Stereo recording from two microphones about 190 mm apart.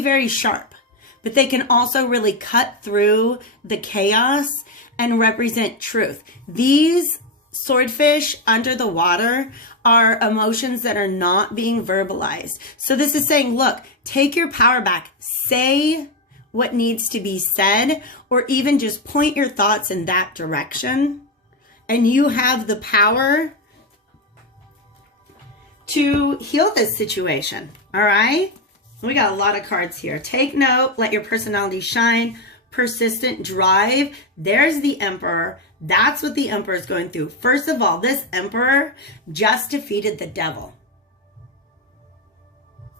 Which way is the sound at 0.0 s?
45° left (ahead or behind).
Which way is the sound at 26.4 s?
55° left (ahead or behind).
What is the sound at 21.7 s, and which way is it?
A woman's voice, 50° left (ahead or behind).